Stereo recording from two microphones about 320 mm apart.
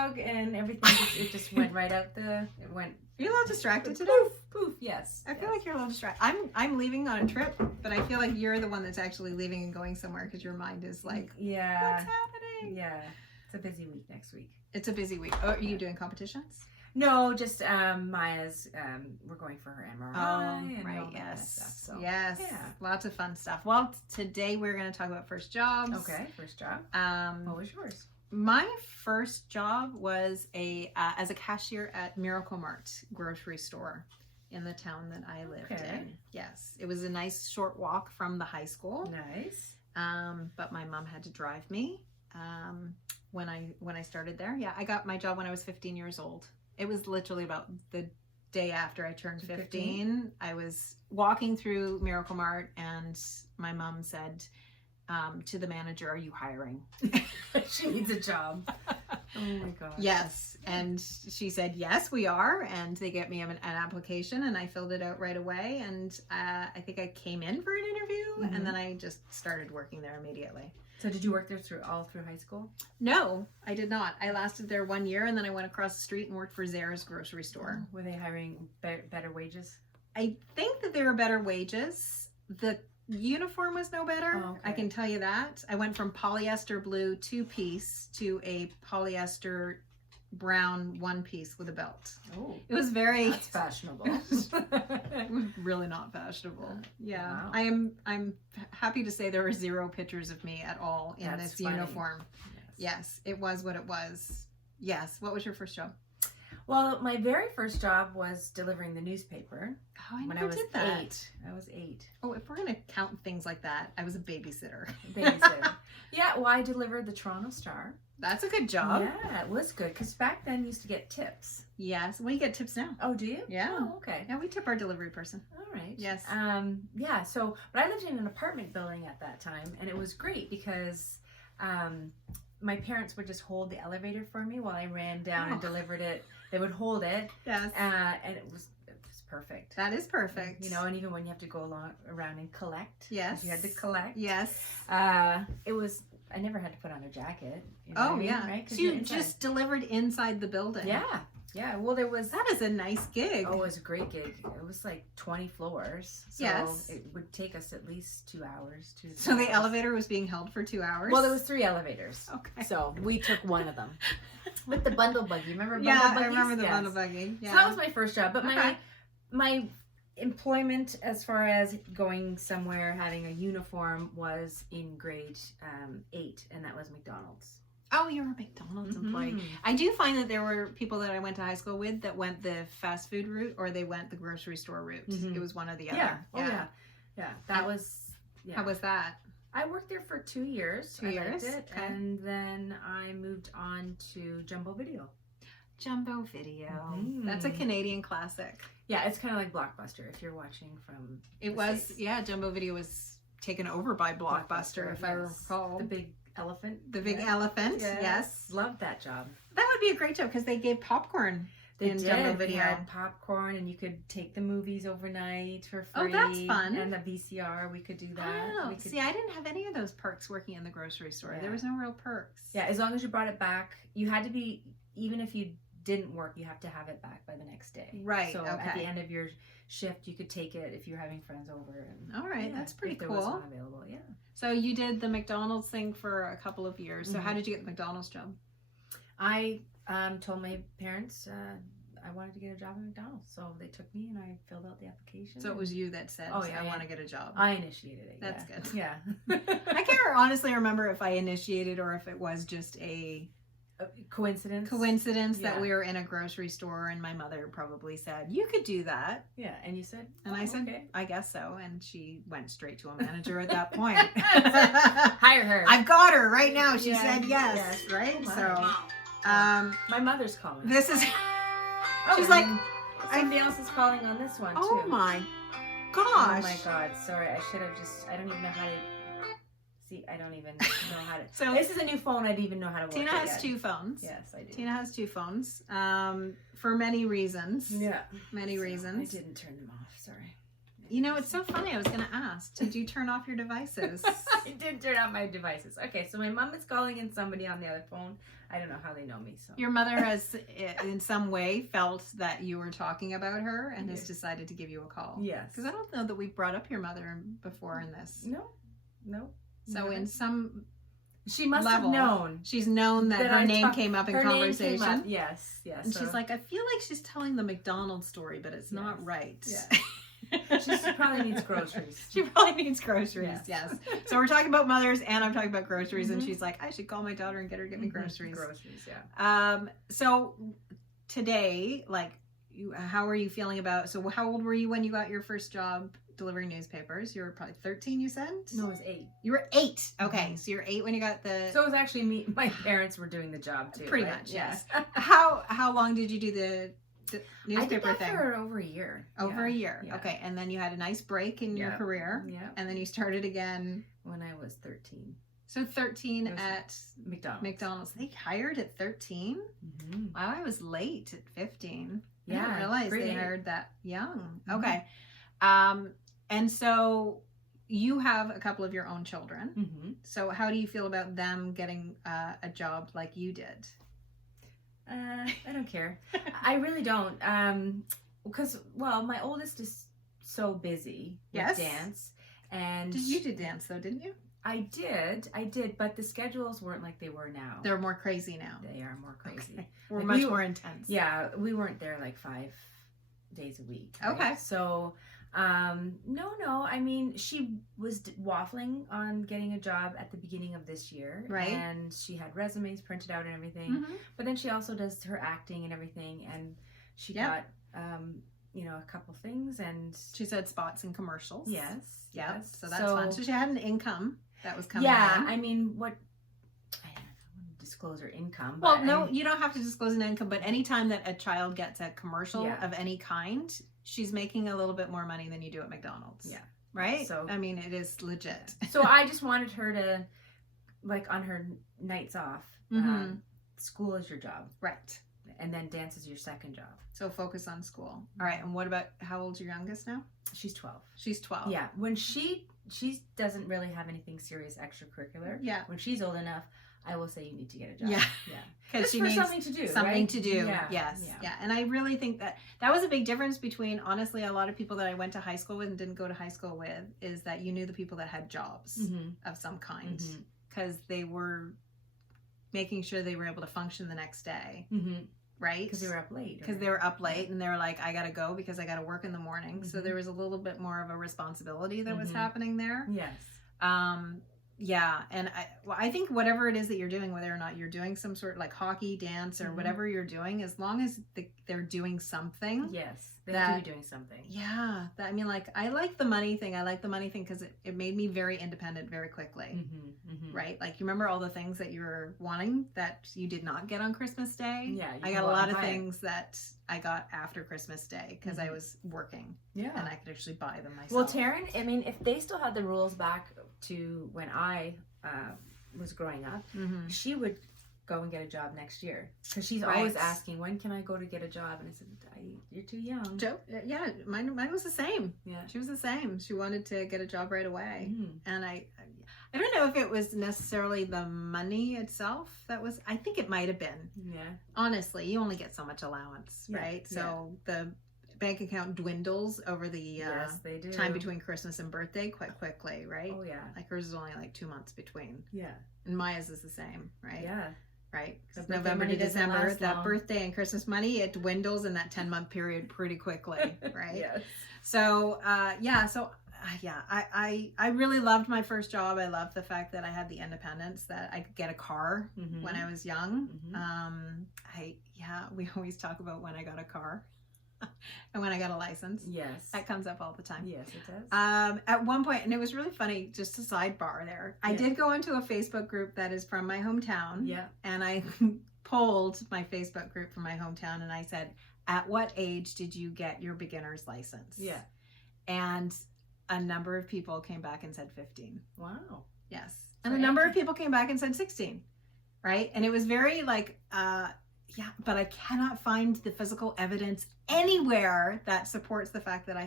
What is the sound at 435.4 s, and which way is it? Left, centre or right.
A woman's voice, centre.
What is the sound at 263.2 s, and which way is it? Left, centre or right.
Speech, centre.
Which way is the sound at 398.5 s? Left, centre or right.
Centre.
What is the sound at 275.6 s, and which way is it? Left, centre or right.
Music, centre.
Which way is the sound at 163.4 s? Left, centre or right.
Centre.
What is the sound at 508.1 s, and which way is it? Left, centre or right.
A woman's voice, centre.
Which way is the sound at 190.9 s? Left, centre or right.
Centre.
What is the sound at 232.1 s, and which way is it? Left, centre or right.
A woman's voice, centre.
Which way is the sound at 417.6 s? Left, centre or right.
Centre.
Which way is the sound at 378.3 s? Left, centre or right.
Centre.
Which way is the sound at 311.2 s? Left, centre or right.
Centre.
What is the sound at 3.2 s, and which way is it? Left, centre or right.
Speech, centre.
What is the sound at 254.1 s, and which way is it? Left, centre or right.
Speech, centre.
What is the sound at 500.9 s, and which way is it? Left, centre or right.
A woman's voice, centre.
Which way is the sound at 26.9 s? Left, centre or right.
Centre.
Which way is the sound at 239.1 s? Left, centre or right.
Centre.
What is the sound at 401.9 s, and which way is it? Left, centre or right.
Speech, centre.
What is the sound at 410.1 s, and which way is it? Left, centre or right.
Speech, centre.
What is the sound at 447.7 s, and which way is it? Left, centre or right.
Speech, centre.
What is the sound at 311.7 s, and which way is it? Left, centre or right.
Speech, centre.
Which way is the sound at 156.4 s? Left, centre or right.
Centre.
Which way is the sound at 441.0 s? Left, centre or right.
Centre.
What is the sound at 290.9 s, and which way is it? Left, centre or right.
Speech, centre.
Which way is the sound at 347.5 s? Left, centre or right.
Centre.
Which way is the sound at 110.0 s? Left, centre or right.
Centre.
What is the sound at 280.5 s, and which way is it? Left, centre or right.
Speech, centre.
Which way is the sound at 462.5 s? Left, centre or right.
Centre.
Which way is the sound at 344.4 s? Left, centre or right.
Centre.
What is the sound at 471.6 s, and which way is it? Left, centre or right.
A woman's voice, centre.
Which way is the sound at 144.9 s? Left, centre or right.
Centre.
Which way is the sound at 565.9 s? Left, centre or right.
Centre.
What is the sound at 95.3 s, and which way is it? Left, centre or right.
Speech, centre.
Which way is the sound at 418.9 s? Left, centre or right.
Centre.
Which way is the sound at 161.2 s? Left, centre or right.
Centre.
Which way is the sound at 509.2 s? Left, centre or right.
Centre.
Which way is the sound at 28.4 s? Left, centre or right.
Centre.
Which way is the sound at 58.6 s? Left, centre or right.
Centre.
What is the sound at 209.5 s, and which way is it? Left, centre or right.
Speech, centre.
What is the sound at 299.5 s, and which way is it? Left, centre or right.
Speech, centre.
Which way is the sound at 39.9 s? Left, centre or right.
Centre.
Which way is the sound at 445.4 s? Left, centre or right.
Centre.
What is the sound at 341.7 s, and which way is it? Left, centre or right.
Speech, centre.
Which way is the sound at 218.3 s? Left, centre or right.
Centre.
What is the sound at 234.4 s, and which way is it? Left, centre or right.
A woman's voice, centre.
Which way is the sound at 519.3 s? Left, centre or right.
Centre.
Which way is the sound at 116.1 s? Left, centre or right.
Centre.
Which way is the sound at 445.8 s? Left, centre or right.
Centre.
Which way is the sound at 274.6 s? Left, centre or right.
Centre.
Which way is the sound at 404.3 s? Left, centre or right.
Centre.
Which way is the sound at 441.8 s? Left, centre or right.
Centre.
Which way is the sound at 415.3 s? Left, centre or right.
Centre.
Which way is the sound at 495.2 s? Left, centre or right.
Centre.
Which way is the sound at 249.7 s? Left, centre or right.
Centre.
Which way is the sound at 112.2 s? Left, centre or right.
Centre.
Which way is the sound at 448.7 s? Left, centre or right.
Centre.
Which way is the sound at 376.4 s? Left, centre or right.
Centre.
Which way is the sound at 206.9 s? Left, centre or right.
Centre.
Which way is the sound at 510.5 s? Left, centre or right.
Centre.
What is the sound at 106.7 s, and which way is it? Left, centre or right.
A woman's voice, centre.